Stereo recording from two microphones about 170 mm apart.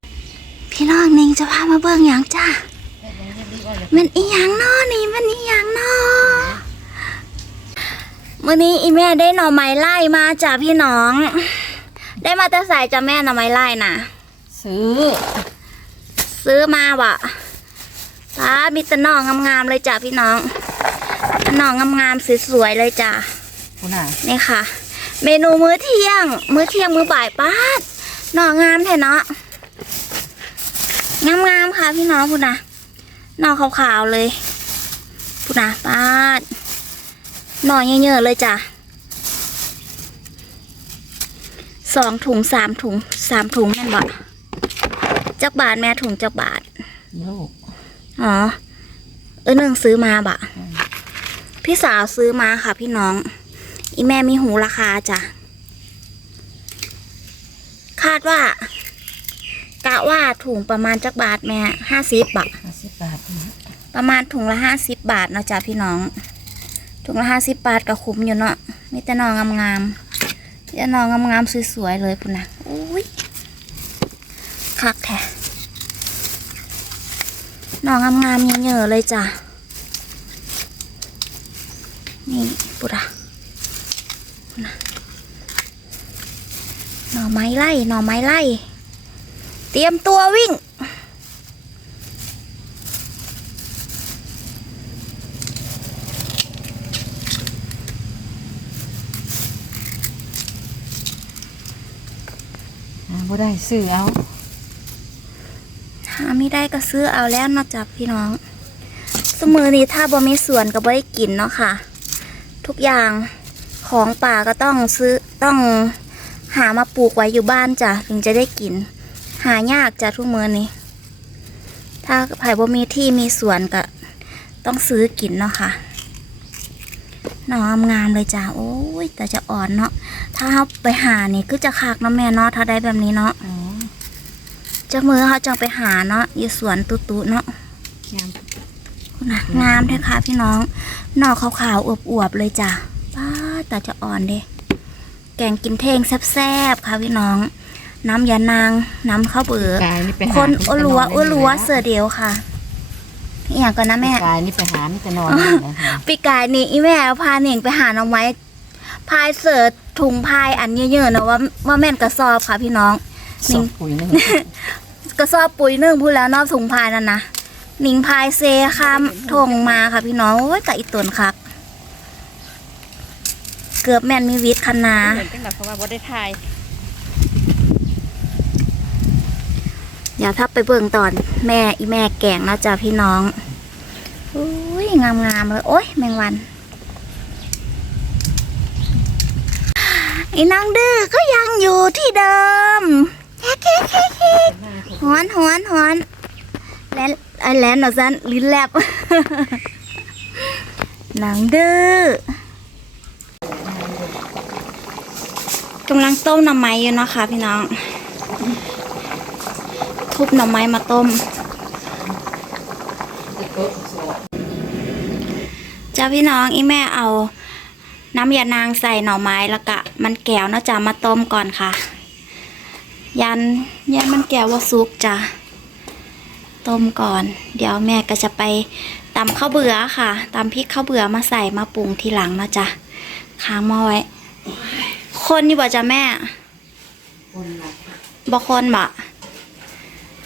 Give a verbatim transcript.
พี่น้องนิ่งจะพามาเบิ่งอย่างจ้ามันอีหยังเนาะนี่มันอีหยังเนาะมื้อนี้อีแม่ได้หน่อไม้ไล่มาจ้าพี่น้องได้มาแต่ใส่จ้าแม่หน่อไม้ไล่น่ะซื้อซื้อมาว่ะป้ามีแต่หน่องามๆเลยจ้าพี่น้องหน่องามๆสวยๆเลยจ้านี่ค่ะเมนูมื้อเที่ยงมื้อเที่ยงมื้อบ่ายป้าหน่องามแท้เนาะงามๆค่ะพี่น้องพูดนะหน่อขาวๆเลยพูดนะป้าหน่อเยอะๆเลยจ้ะสองถุงสามถุงสามถุงนั่นบ่จักบาทแม่ถุงจักบาทอ๋อเออหนึ่งซื้อมาบ่พี่สาวซื้อมาค่ะพี่น้องอีแม่มีหูราคาจ้ะคาดว่ากะว่าถุงประมาณจักบาทแม่ห้าสิบบาทห้าสิบบาทประมาณถุงละห้าสิบบาทนะจ๊ะพี่น้องถุงละห้าสิบบาทก็คุ้มอยู่เนาะมีแต่หน่องามๆมีแต่หน่องามๆสวยๆเลยพุ่นนะอุ้ยคักแท้หน่องามๆเยอะๆเลยจ้ะนี่พุ่นนะหน่อไม้ไล่หน่อไม้ไล่เตรียมตัววิ่งบ่ได้ซื้อเอาหาไม่ได้ก็ซื้อเอาแล้วนอกจากพี่น้องสมือนี้ถ้าบ่มีส่วนก็บ่ได้กินเนาะค่ะทุกอย่างของป่าก็ต้องซื้อต้องหามาปลูกไว้อยู่บ้านจ้ะถึงจะได้กินหายากจ้ะทุกมื้อนี้ถ้าไผ่บ่มีที่มีสวนก็ต้องซื้อกินเนาะค่ะหน่องามๆเลยจ้ะโอ้ยแต่จะอ่อนเนาะถ้าเขาไปหานี่คือจะคักเนาะแม่เนาะถ้าได้แบบนี้เนาะจะมือเขาจังไปหาเนาะอยู่สวนตุ๊ๆเนาะงามแท้ค่ะพี่น้องหน่อขาวๆอวบๆเลยจ้ะป้าแต่จะอ่อนเด้แกงกินเทงแซ่บๆค่ะพี่น้องน้ำยานางน้ำข้าวเบื่อคนอ้ลัวอ้ลัวเสือเดียวค่ะอย่างก่อนนะแม่ปีกายนี่ไปหาไม่จะนอนปีกายนี่อีแม่พาหนิงไปหาน้องไม้พายเสือถุงพายอันเยอะๆนะว่าว่าแม่นกระสอบค่ะพี่น้องนิงปุ๋ยนึ่งกระสอบปุ๋ยนึ่งพูดแล้วนอกถุงพายนั่นนะนิงพายเซข้ามทงมาค่ะพี่น้องโอ้ยแต่อีตุนครับเกือบแม่นมีวิทย์คันนาเพราะว่าบ่ได้ทายอย่าทับไปเบิ่งตอนแม่อีแม่แกงนะจ๊ะพี่น้องอุ้ยงามๆเลยโอ้ยแมงวันไอ้นางดื้อก็ยังอยู่ที่เดิมแค่แค่แค่แค่หอนหอนหอนแลนไอแลนหน่อยซันลิ้นแลบนางดื้อกำลังต้มหน่อไม้อยู่เนาะค่ะพี่น้องทุบหน่อไม้มาต้มจ้าพี่น้องอีแม่เอาน้ำยานางใส่หน่อไม้แล้วก็มันแก้วนะจ๊ะมาต้มก่อนค่ะยันยันมันแก้วว่าซุกจ้ะต้มก่อนเดี๋ยวแม่ก็จะไปตำข้าวเบื่อค่ะตำพริกข้าวเบื่อมาใส่มาปรุงทีหลังนะจ๊ะค้างหม้อไว้คนนี่บ่จ้ะแม่บ่คนบ่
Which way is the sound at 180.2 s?
5° left (ahead or behind).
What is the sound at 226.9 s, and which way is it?
A woman's voice, 5° left (ahead or behind).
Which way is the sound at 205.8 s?
Centre (ahead or behind).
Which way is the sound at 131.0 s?
Centre (ahead or behind).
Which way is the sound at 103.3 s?
45° left (ahead or behind).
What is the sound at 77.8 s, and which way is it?
Speech, 5° left (ahead or behind).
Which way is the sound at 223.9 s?
15° right (ahead or behind).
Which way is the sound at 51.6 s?
5° right (ahead or behind).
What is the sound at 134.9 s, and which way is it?
Speech, centre (ahead or behind).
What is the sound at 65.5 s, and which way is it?
Speech, centre (ahead or behind).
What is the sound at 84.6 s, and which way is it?
Speech, 5° left (ahead or behind).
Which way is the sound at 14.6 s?
35° left (ahead or behind).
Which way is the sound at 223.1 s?
5° left (ahead or behind).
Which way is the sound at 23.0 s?
15° right (ahead or behind).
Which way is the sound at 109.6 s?
10° left (ahead or behind).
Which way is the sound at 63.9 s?
Centre (ahead or behind).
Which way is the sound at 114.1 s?
5° left (ahead or behind).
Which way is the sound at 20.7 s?
5° left (ahead or behind).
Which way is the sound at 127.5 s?
5° right (ahead or behind).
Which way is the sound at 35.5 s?
Centre (ahead or behind).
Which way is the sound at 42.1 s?
Centre (ahead or behind).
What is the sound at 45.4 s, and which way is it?
Speech, 10° left (ahead or behind).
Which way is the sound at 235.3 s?
10° left (ahead or behind).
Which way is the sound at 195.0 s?
30° right (ahead or behind).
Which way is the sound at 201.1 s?
10° right (ahead or behind).